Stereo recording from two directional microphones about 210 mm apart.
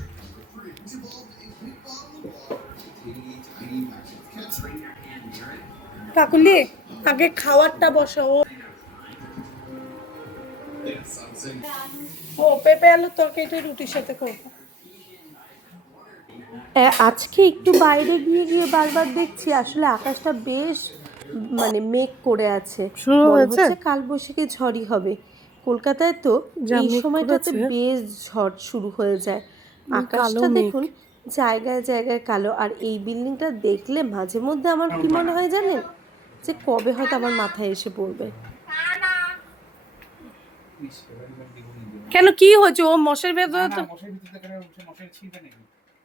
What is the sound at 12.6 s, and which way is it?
A woman's voice, 55° left (ahead or behind).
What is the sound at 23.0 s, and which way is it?
Speech, 10° left (ahead or behind).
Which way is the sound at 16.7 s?
20° right (ahead or behind).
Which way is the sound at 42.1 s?
Centre (ahead or behind).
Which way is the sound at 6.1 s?
40° left (ahead or behind).